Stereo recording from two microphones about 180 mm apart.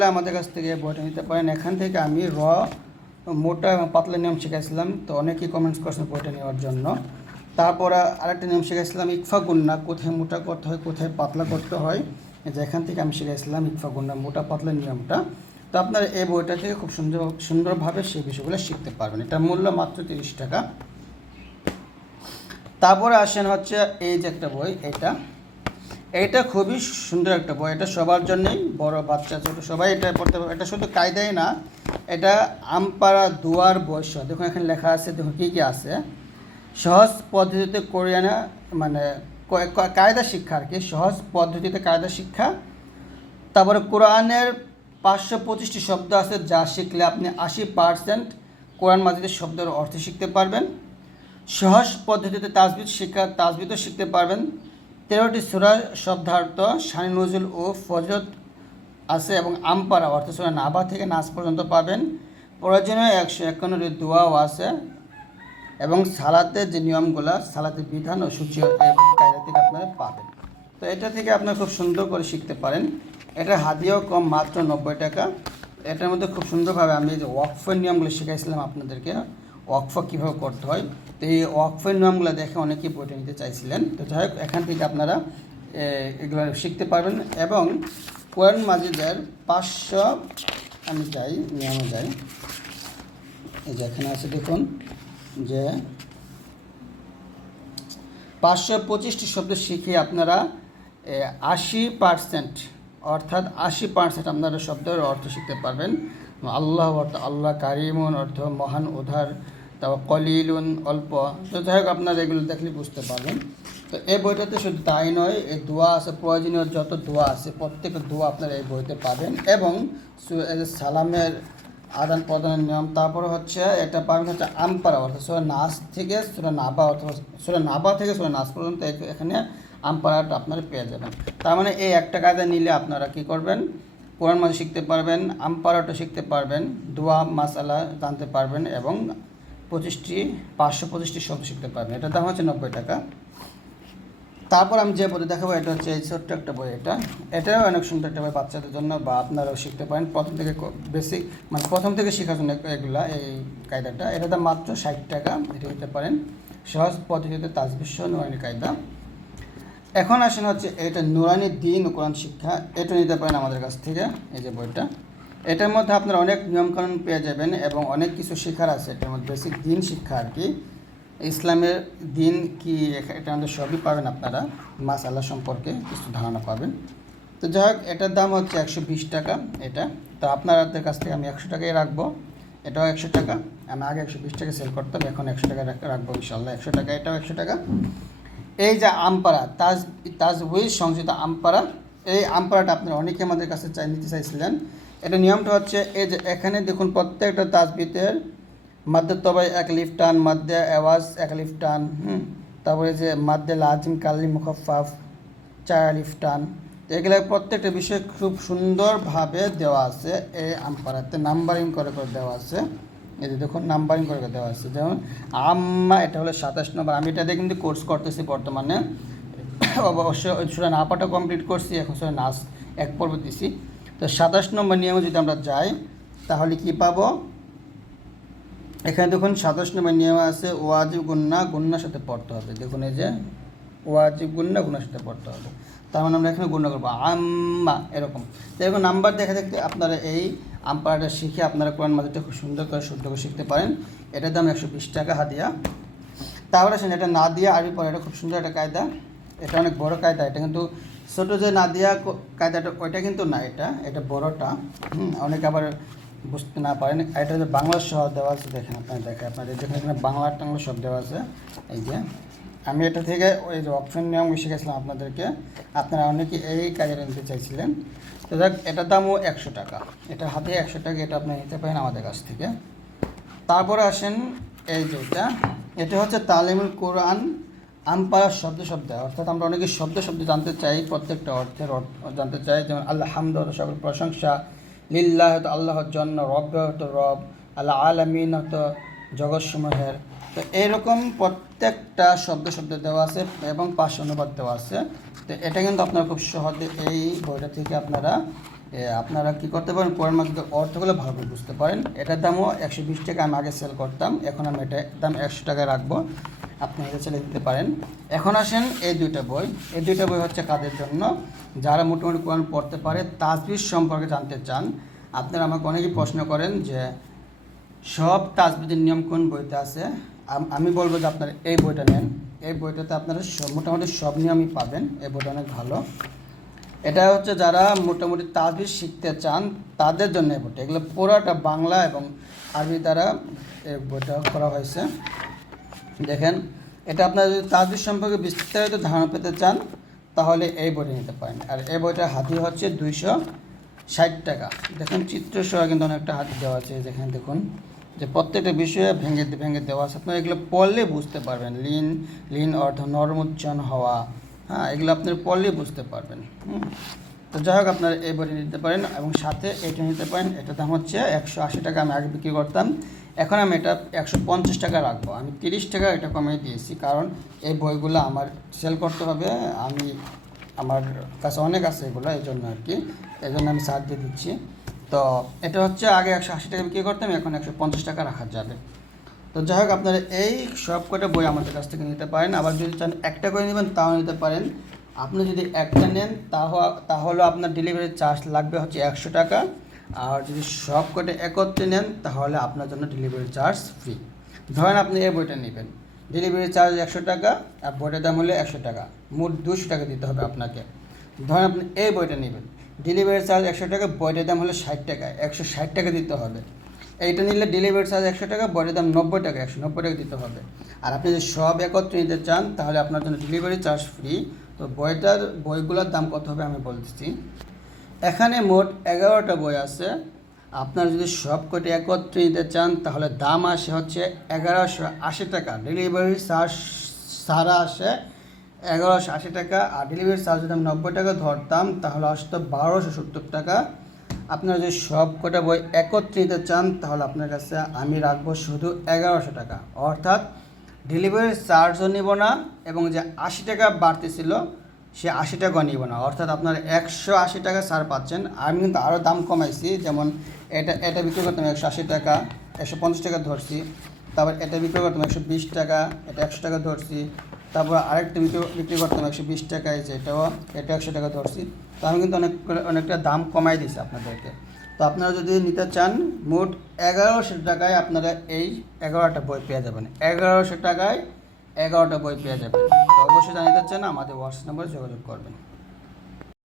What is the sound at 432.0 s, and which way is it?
Speech, 20° left (ahead or behind).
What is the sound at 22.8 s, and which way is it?
Speech, 5° left (ahead or behind).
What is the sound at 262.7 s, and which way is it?
Speech, 10° left (ahead or behind).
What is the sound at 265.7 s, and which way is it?
Speech, 10° left (ahead or behind).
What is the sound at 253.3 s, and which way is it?
Speech, 25° left (ahead or behind).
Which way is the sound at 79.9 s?
10° left (ahead or behind).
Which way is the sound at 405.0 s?
10° left (ahead or behind).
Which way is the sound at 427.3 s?
25° left (ahead or behind).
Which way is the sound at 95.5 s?
35° left (ahead or behind).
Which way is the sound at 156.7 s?
10° left (ahead or behind).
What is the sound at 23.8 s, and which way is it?
Speech, 10° left (ahead or behind).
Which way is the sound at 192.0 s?
15° left (ahead or behind).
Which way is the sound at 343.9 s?
15° left (ahead or behind).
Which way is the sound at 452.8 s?
15° left (ahead or behind).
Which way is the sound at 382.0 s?
5° left (ahead or behind).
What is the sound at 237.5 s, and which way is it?
A man's voice, 10° left (ahead or behind).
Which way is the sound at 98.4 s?
30° left (ahead or behind).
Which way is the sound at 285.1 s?
15° left (ahead or behind).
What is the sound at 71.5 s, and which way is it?
Speech, 10° left (ahead or behind).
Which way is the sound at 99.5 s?
10° left (ahead or behind).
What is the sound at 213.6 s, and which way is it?
Speech, 15° left (ahead or behind).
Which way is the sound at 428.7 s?
Centre (ahead or behind).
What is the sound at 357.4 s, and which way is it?
A man's voice, 5° left (ahead or behind).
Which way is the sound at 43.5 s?
10° left (ahead or behind).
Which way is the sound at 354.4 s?
Centre (ahead or behind).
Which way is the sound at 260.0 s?
5° left (ahead or behind).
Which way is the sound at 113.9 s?
25° left (ahead or behind).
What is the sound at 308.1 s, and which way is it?
Speech, 10° left (ahead or behind).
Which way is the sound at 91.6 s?
40° left (ahead or behind).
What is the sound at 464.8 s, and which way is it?
A man's voice, 20° left (ahead or behind).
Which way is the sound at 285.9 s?
15° left (ahead or behind).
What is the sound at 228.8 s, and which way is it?
A man's voice, 25° left (ahead or behind).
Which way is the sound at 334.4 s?
15° left (ahead or behind).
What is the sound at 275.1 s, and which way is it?
A man's voice, 10° left (ahead or behind).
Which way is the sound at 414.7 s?
15° left (ahead or behind).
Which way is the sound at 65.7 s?
10° left (ahead or behind).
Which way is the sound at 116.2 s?
15° left (ahead or behind).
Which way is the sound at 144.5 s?
25° left (ahead or behind).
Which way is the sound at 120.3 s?
25° left (ahead or behind).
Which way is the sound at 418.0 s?
15° left (ahead or behind).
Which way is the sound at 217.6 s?
10° right (ahead or behind).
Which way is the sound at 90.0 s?
40° left (ahead or behind).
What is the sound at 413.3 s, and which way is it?
A man's voice, centre (ahead or behind).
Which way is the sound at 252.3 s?
5° left (ahead or behind).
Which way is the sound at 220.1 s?
10° left (ahead or behind).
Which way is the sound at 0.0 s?
10° left (ahead or behind).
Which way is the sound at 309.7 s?
10° left (ahead or behind).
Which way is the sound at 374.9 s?
Centre (ahead or behind).